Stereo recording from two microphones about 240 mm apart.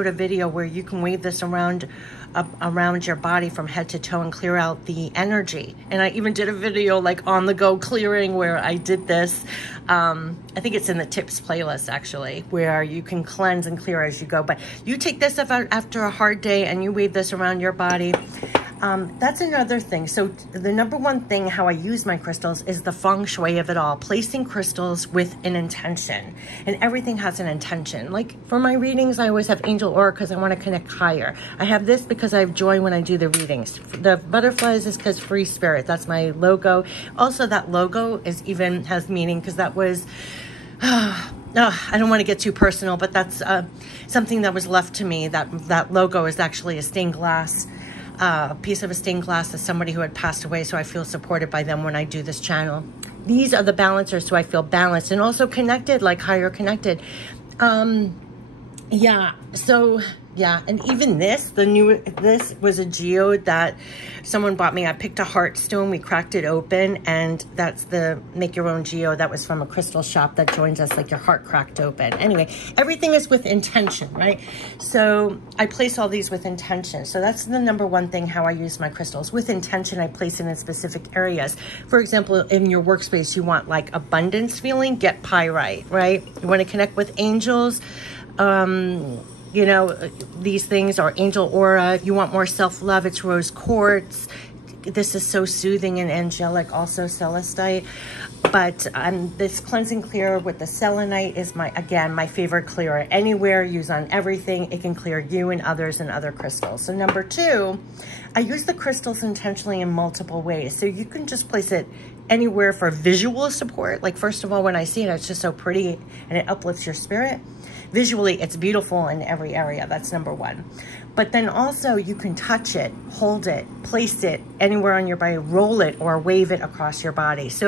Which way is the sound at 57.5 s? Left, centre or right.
Centre.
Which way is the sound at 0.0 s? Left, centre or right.
Centre.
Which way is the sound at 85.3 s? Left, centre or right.
Centre.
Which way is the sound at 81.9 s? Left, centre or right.
Centre.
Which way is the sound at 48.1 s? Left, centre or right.
Centre.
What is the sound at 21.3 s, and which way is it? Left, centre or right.
A woman's voice, centre.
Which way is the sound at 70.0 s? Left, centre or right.
Left.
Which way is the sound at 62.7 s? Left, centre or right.
Centre.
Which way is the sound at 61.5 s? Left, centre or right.
Left.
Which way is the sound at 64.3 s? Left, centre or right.
Centre.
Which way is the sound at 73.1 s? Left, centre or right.
Centre.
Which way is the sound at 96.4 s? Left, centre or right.
Centre.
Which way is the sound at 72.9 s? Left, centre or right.
Centre.